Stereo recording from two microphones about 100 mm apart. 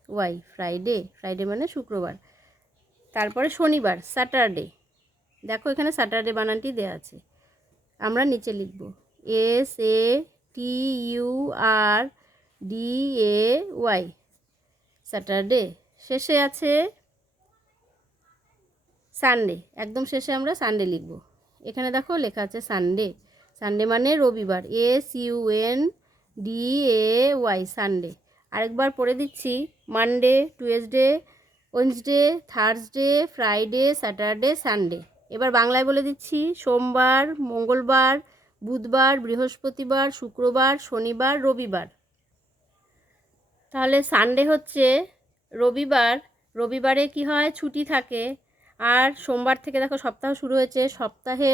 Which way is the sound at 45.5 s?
5° right (ahead or behind).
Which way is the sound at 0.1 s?
30° right (ahead or behind).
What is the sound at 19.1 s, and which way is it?
Speech, 25° right (ahead or behind).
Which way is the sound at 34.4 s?
40° right (ahead or behind).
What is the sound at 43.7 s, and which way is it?
Speech, 15° right (ahead or behind).